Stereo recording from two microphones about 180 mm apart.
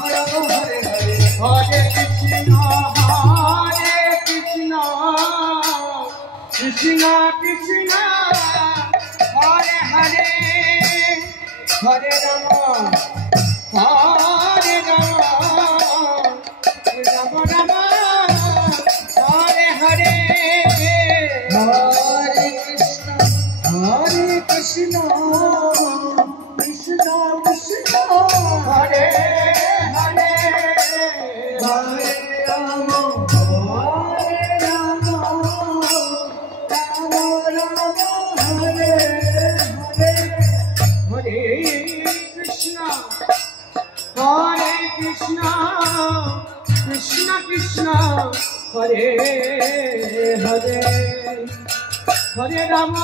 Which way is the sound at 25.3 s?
50° right (ahead or behind).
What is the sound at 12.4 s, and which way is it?
Music, 65° right (ahead or behind).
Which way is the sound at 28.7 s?
25° right (ahead or behind).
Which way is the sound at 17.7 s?
65° right (ahead or behind).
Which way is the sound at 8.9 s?
60° right (ahead or behind).